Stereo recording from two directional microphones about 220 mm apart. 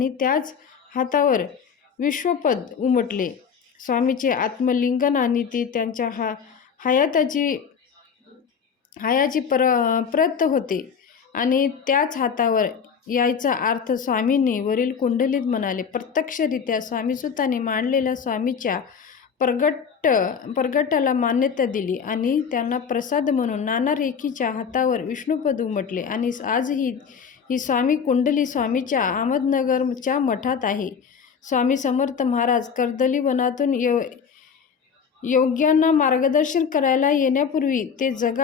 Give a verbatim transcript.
आणि त्याच हातावर विश्वपद उमटले. स्वामीचे आत्मलिंगन आणि ते त्यांच्या हा हयाताची हयाची पर प्रत होते. आणि त्याच हातावर यायचा अर्थ स्वामींनी वरील कुंडलीत म्हणाले. प्रत्यक्षरित्या स्वामीसुताने मांडलेल्या स्वामीच्या प्रगट प्रगटाला मान्यता दिली आणि त्यांना प्रसाद म्हणून नाना रेखीच्या हातावर विष्णुपद उमटले. आणि आजही ही स्वामी कुंडली स्वामीच्या अहमदनगरच्या मठात आहे. स्वामी समर्थ महाराज कर्दली वनातून यो योग्यांना मार्गदर्शन करायला येण्यापूर्वी ते जगा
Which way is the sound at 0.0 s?
40° left (ahead or behind).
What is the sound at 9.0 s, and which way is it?
Speech, 40° left (ahead or behind).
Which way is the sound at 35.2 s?
35° left (ahead or behind).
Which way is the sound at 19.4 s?
40° left (ahead or behind).